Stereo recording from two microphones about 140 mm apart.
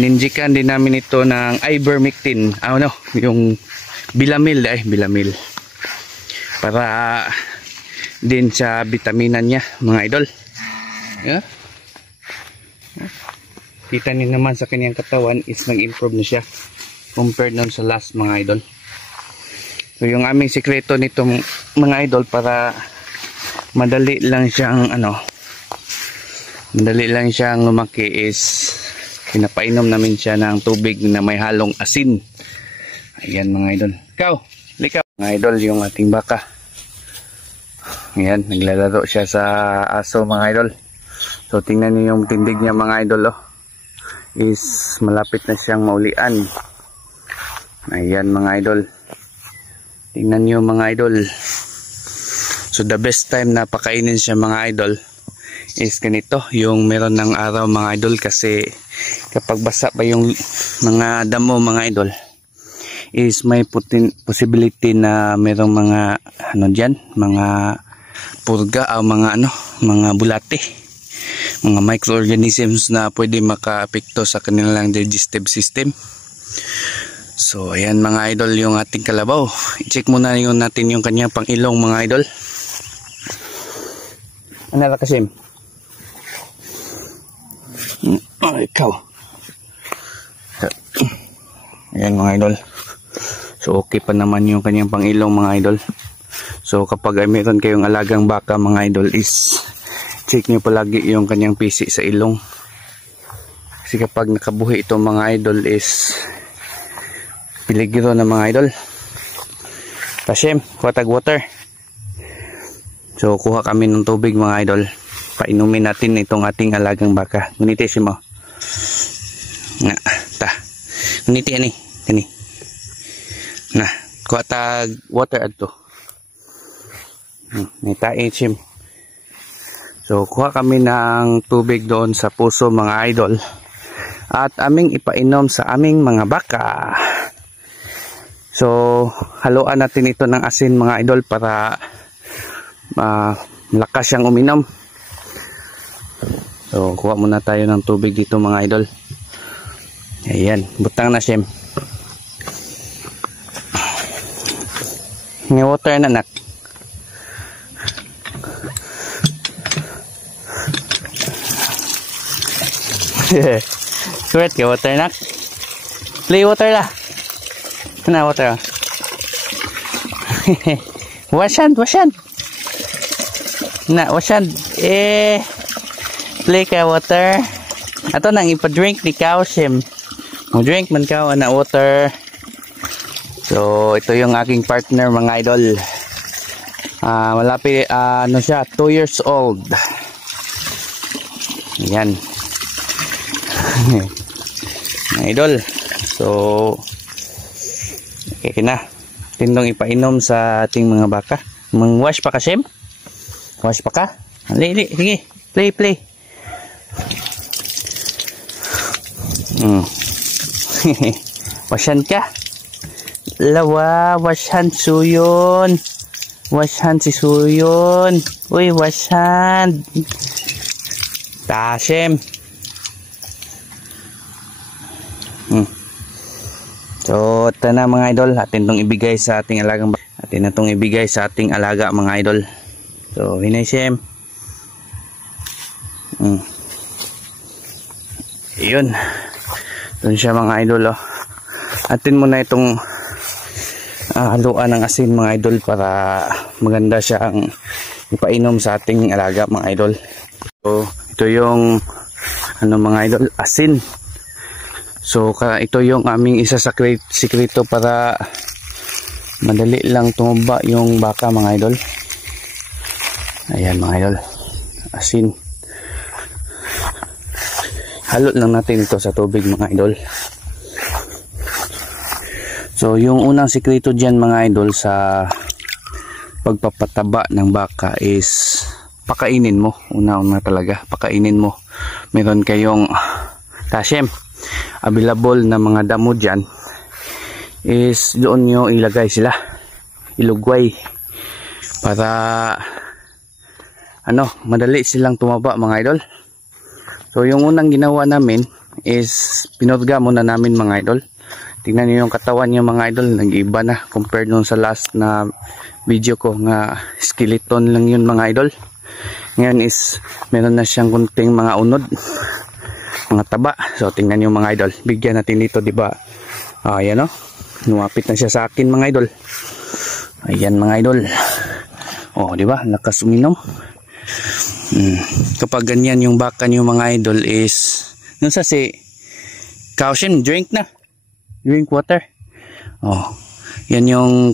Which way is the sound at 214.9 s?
5° left (ahead or behind).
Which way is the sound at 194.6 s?
Centre (ahead or behind).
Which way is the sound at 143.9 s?
15° right (ahead or behind).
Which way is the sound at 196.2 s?
5° left (ahead or behind).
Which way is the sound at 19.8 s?
20° left (ahead or behind).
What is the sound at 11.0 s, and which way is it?
Sheep, 90° right.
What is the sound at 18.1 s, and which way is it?
Speech, 55° left (ahead or behind).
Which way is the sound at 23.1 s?
10° left (ahead or behind).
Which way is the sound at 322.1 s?
5° left (ahead or behind).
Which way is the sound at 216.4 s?
10° left (ahead or behind).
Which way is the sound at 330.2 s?
20° left (ahead or behind).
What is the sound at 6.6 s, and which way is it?
Speech, 10° left (ahead or behind).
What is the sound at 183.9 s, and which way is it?
Speech, centre (ahead or behind).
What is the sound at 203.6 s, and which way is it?
Speech, 15° left (ahead or behind).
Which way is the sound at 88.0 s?
50° right (ahead or behind).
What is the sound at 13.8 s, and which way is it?
Speech, 60° left (ahead or behind).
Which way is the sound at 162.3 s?
10° right (ahead or behind).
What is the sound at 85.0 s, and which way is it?
Speech, 35° left (ahead or behind).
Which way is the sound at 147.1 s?
35° right (ahead or behind).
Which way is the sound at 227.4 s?
20° left (ahead or behind).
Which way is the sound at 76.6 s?
10° left (ahead or behind).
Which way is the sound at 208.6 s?
Centre (ahead or behind).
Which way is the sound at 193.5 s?
5° left (ahead or behind).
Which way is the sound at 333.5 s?
10° right (ahead or behind).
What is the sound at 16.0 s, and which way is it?
Rub, 50° left (ahead or behind).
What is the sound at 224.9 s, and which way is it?
Water, centre (ahead or behind).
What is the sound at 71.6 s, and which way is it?
Speech, centre (ahead or behind).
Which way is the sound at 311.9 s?
20° right (ahead or behind).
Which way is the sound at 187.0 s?
15° left (ahead or behind).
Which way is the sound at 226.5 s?
25° left (ahead or behind).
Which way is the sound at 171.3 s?
Centre (ahead or behind).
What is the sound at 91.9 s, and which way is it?
Speech, centre (ahead or behind).